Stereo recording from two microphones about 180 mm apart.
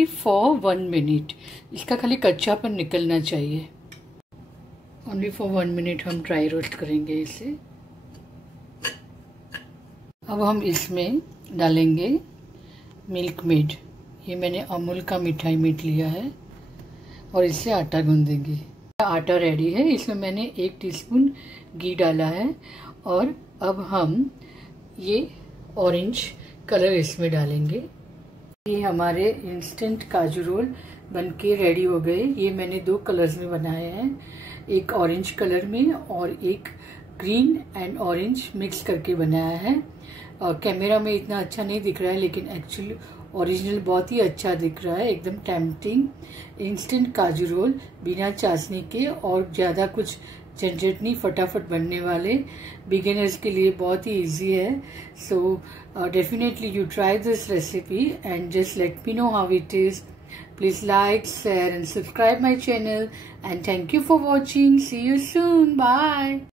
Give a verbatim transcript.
For one minute. इसका खाली कच्चापन निकलना चाहिए। ओनली फॉर वन मिनट हम ड्राई रोस्ट करेंगे इसे। अब हम इसमें डालेंगे मिल्क मेड। ये मैंने अमूल का मिठाई मीट लिया है और इससे आटा गूंदेंगे। आटा रेडी है। इसमें मैंने एक टीस्पून घी डाला है और अब हम ये ऑरेंज कलर इसमें डालेंगे। ये हमारे इंस्टेंट काजू रोल बनके रेडी हो गए। ये मैंने दो कलर्स में बनाए हैं, एक ऑरेंज कलर में और एक ग्रीन एंड ऑरेंज मिक्स करके बनाया है। और कैमरा में इतना अच्छा नहीं दिख रहा है लेकिन एक्चुअली ओरिजिनल बहुत ही अच्छा दिख रहा है, एकदम टेम्पटिंग। इंस्टेंट काजू रोल बिना चाशनी के और ज़्यादा कुछ झंझट नहीं, फटाफट बनने वाले, बिगिनर्स के लिए बहुत ही इजी है। So definitely you try this recipe and just let me know how it is. Please like, share and subscribe my channel and thank you for watching. C you soon, bye.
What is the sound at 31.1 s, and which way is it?
A woman's voice, 10° right (ahead or behind).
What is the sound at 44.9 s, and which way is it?
A woman's voice, 20° right (ahead or behind).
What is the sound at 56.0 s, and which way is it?
A woman's voice, 15° right (ahead or behind).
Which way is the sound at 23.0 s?
5° right (ahead or behind).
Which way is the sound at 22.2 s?
5° right (ahead or behind).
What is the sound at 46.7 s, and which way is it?
A woman's voice, 20° right (ahead or behind).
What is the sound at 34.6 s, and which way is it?
A woman's voice, 15° right (ahead or behind).